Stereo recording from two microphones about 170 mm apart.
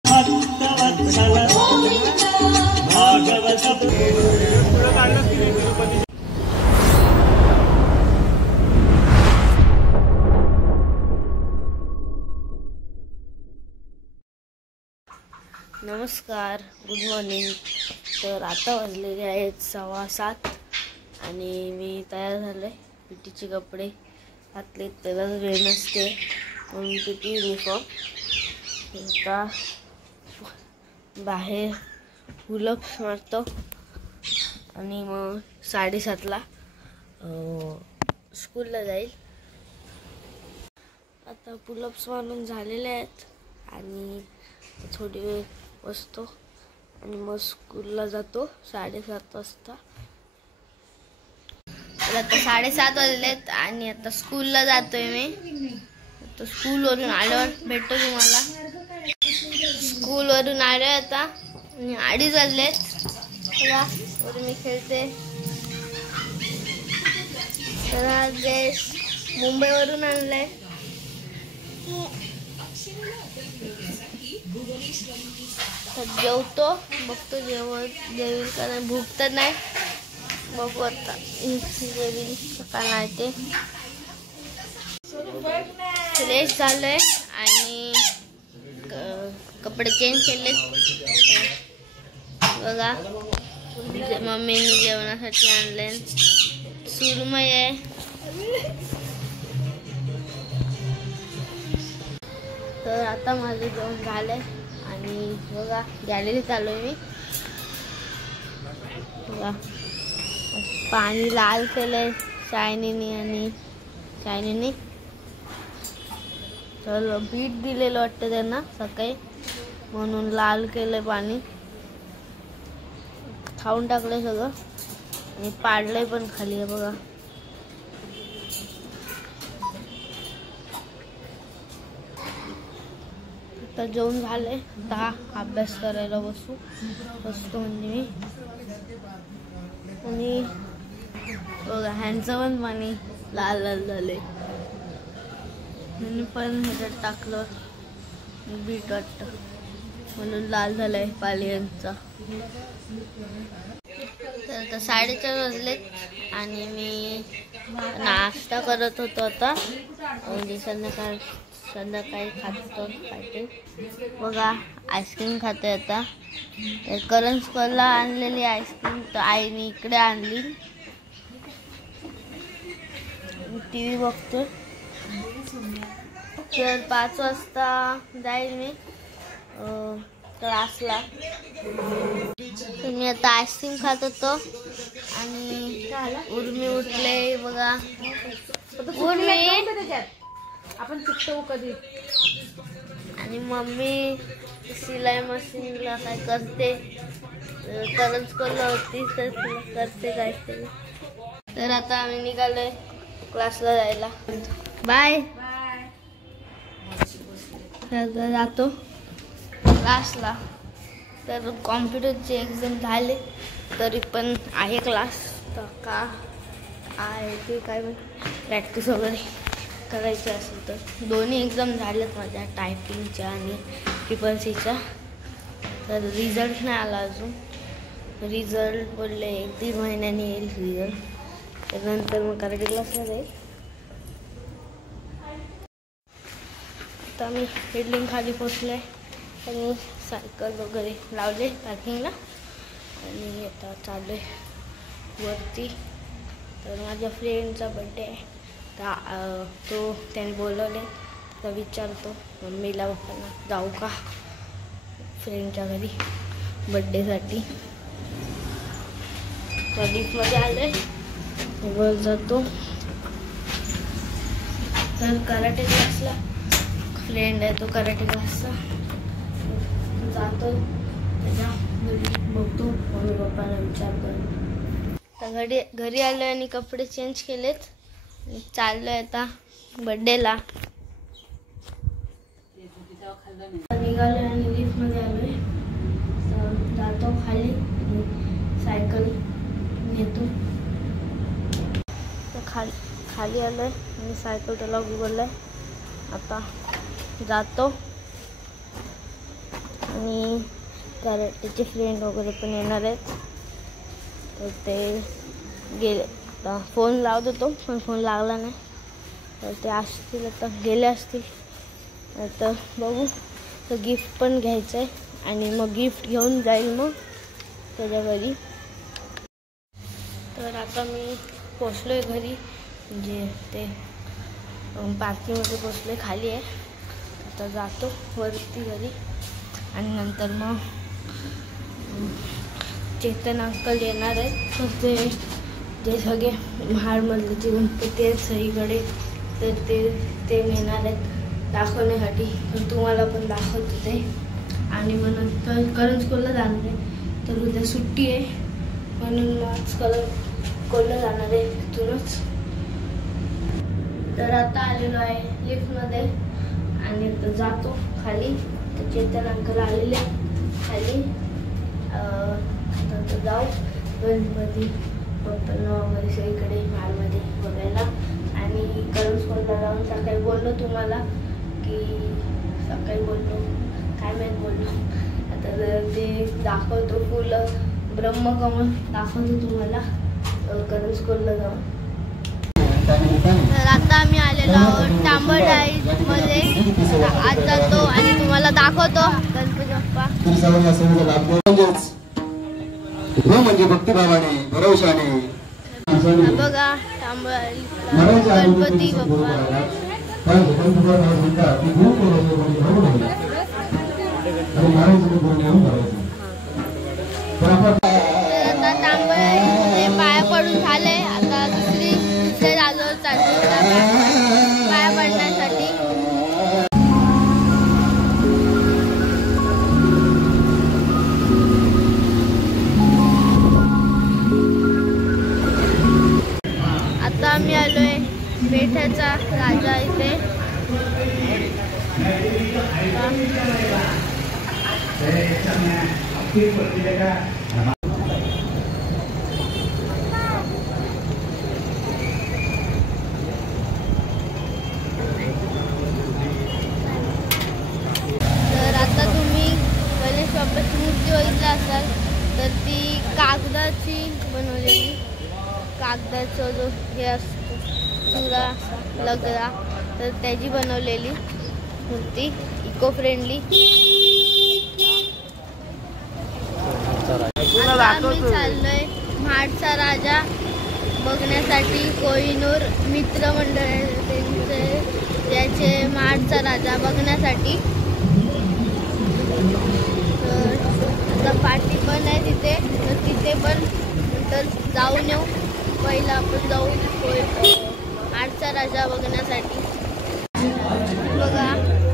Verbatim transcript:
नमस्कार, good morning. तर आता वाजलेले आहेत सव्वा सात आणि मी तयार झाले। पीटीचे कपडे घातले, त्याला वेळ नसते म्हणून पीटी युनिफॉर्म। आता बाहेर पुलअप्स मारतो आणि मग साडेसातला स्कूलला जाईल। आता पुलअप्स मारून झालेले आहेत आणि थोडी वेळ बसतो आणि मग स्कूलला जातो साडेसात वाजता। आता साडेसात वाजलेत आणि आता स्कूलला जातोय मी। आता स्कूलवरून आल्यावर भेटतो तुम्हाला। स्कूलवरून आलोय आता आणि अडीच वाजलेत। चला वर मी खेळते। तर ड्रेस मुंबईवरून आणलाय। जेवतो, बघतो जेवण जेवील का नाही, भूक तर नाही, बघू आता जेवील का नाही ते। फ्रेश झालंय आणि कपडे चेंज केले बघा। मम्मीने जेवणासाठी आणले सुरमई आहे। तर आता माझे जेवण झाले आणि बघा गॅलरीत आलोय मी। बघा पाणी लाल केलंय शायनीने आणि शायनीने तर बीट दिलेलं वाटतं त्यांना सकाळी, म्हणून लाल केलंय पाणी। खाऊन टाकलंय सगळं आणि पाडलंय पण खाली आहे बघा। आता जेवण झाले, आता अभ्यास करायला बसू बसतो म्हणजे मी। आणि बघा ह्यांचं पण पाणी लाल लाल झाले, मी पण ह्याच्यात टाकलं बीट वाटतं म्हणून लाल झालाय पालियांचा। तर आता साडेचार वाजलेत आणि मी नाश्ता करत होतो आता, म्हणजे संध्याकाळ संध्याकाळी खातो काहीतरी। बघा आईस्क्रीम खातोय आता। तर करंजकरला आणलेली आईस्क्रीम तर आईने इकडे आणली। टी व्ही बघतोय। तर पाच वाजता जाईल मी क्लासला। तर मी आता आईस्क्रीम खात होतो आणि उर्मी उठले बघा। उर्मी आपण शिकतो कधी। आणि मम्मी सिलाई मशीनला काय करते, करंजकरला होती तर करते काहीतरी। तर आता आम्ही निघालोय क्लासला जायला। बाय बाय जातो क्लासला। तर कॉम्प्युटरची एक्झाम झाली तरी पण आहे क्लास, तर का आहे ते काय प्रॅक्टिस वगैरे करायचं असेल तर। दोन्ही एक्झाम झाल्यात माझ्या, टायपिंगच्या आणि ट्रिपल सीच्या। तर रिझल्ट नाही आला अजून, रिझल्ट बोलले एक दीड महिन्याने येईल रिझल्ट। त्यानंतर मग कराटे क्लासला जाईल। आता मी बिल्डिंग खाली पोचले आणि सायकल वगैरे लावले पार्किंगला आणि आता चालू आहे वरती। तर माझ्या फ्रेंडचा बड्डे आहे, तर तो त्याने बोलवले, तर विचारतो मम्मीला पप्पांना जाऊ का फ्रेंडच्या घरी बड्डेसाठी. तर लिफ्टमध्ये आले, वर जातो. तर कराटे क्लासला फ्रेंड आहे, तो कराटे क्लासचा जातो. त्याच्या घरी बघतो, मम्मी पप्पाला विचारतो. तर घरी घरी आलो आणि कपडे चेंज केलेत आणि चाललो आहे आता बड्डेला. निघालो आणि लिफ्टमध्ये आलो आहे, तर जातो खाली आणि सायकल नेतो. तर खाली खाली आलो आहे आणि सायकल त्याला उघडलं आहे. आता जातो आणि कराटेचे फ्रेंड वगैरे पण येणार आहेत, तर ते गेले. तर फोन लावत होतो पण फोन लागला नाही, तर ते असतील आता गेले असतील. तर बघू, तर गिफ्ट पण घ्यायचं आहे आणि मग गिफ्ट घेऊन जाईल मग त्याच्या घरी. तर आता मी पोचलो आहे घरी, म्हणजे ते पार्किंगमध्ये पोचलो आहे, खाली आहे. आता जातो वरती घरी आणि नंतर मग चेतन अंकल येणार आहेत. तर ते जे सगळे महाडमधले जे गणपती आहेत सगळीकडे, तर ते ते येणार आहेत दाखवण्यासाठी. तर तुम्हाला पण दाखवतो ते. आणि मग नंतर करंज कोल्ला जाणार आहे, तर उद्या सुट्टी आहे म्हणून आज करंज कोल्ला जाणार आहे तिथूनच. तर आता आलेलो आहे लिफ्टमध्ये आणि आता जातो खाली. तर चेतन अंकल आलेले खाली. आता जाऊ गणपती बाप्पांना वगैरे सगळीकडे महाडमध्ये बघायला. आणि करंज कोल्ला जाऊन सकाळी बोललो तुम्हाला की सकाळी बोललो काय माहीत बोललो. आता ते दाखवतो फुलं ब्रह्मकमळ दाखवतो तुम्हाला करंज कोल्ला जाऊन. तर आता आम्ही आलेलो आहोत तांबडाईमध्ये. आज जातो आणि तुम्हाला दाखवतो गणपती बाप्पा. म्हणजे भक्तिभावाने भरवशाने बघा तांबडाई गणपती बाप्पा. आता तांबडाईचे पाया पडून झाले. आता दुसरी दुसऱ्या जागेवर चालतो पाया पडण्यासाठी. आता आम्ही आलोय पेठ्याचा राजा इथे. तर आता तुम्ही गणेश बाप्पाची मूर्ती बघितली असाल, तर ती कागदाची बनवलेली, कागदाचा जो हे असतो चुरा लगरा, तर त्याची बनवलेली मूर्ती, इको फ्रेंडली. आता आम्ही चाललोय महाडचा राजा बघण्यासाठी. कोहिनूर मित्रमंडळ त्यांचे त्याचे महाडचा राजा बघण्यासाठी. तर आता पार्टी पण आहे तिथे, तर तिथे पण नंतर जाऊन येऊ. पहिला आपण जाऊ महाडचा राजा बघण्यासाठी. बघा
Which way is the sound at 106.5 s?
5° right (ahead or behind).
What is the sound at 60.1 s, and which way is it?
A woman's voice, centre (ahead or behind).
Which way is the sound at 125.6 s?
Centre (ahead or behind).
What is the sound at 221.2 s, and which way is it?
A woman's voice, centre (ahead or behind).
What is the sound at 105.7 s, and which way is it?
A child's voice, 15° left (ahead or behind).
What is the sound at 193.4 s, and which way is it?
A woman's voice, centre (ahead or behind).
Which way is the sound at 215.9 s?
15° left (ahead or behind).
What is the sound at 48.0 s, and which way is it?
A woman's voice, 5° left (ahead or behind).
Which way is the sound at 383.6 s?
Centre (ahead or behind).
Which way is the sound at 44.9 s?
5° right (ahead or behind).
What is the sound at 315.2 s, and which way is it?
Speech, 20° left (ahead or behind).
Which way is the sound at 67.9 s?
40° right (ahead or behind).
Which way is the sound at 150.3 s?
5° left (ahead or behind).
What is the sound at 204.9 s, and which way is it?
A woman's voice, 10° right (ahead or behind).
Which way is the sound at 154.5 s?
5° left (ahead or behind).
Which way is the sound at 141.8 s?
Centre (ahead or behind).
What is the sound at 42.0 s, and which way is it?
A woman's voice, centre (ahead or behind).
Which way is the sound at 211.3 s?
5° left (ahead or behind).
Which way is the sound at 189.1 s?
5° left (ahead or behind).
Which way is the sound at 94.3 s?
5° right (ahead or behind).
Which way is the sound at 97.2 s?
5° left (ahead or behind).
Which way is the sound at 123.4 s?
5° left (ahead or behind).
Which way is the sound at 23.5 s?
5° right (ahead or behind).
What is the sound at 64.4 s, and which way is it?
Child singing, 45° right (ahead or behind).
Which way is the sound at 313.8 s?
5° left (ahead or behind).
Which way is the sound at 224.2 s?
5° left (ahead or behind).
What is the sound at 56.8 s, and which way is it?
A woman's voice, 5° left (ahead or behind).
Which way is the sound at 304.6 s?
15° left (ahead or behind).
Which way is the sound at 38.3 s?
10° right (ahead or behind).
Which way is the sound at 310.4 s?
5° left (ahead or behind).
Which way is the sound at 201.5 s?
Centre (ahead or behind).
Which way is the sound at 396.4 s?
5° left (ahead or behind).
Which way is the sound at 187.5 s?
20° right (ahead or behind).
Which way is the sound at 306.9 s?
5° right (ahead or behind).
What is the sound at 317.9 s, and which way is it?
Speech, 20° left (ahead or behind).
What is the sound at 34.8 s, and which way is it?
A woman's voice, 5° right (ahead or behind).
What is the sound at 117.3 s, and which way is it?
A woman's voice, 15° left (ahead or behind).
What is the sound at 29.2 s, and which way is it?
A woman's voice, centre (ahead or behind).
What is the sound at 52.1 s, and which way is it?
A woman's voice, 5° right (ahead or behind).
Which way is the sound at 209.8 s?
Centre (ahead or behind).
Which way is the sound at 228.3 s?
5° left (ahead or behind).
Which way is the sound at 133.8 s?
5° left (ahead or behind).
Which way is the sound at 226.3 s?
Centre (ahead or behind).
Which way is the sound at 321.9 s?
Centre (ahead or behind).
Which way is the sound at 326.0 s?
5° left (ahead or behind).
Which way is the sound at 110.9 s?
10° left (ahead or behind).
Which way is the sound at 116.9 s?
10° left (ahead or behind).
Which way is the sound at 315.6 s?
5° left (ahead or behind).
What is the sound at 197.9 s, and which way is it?
Speech, 5° right (ahead or behind).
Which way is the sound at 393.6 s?
10° left (ahead or behind).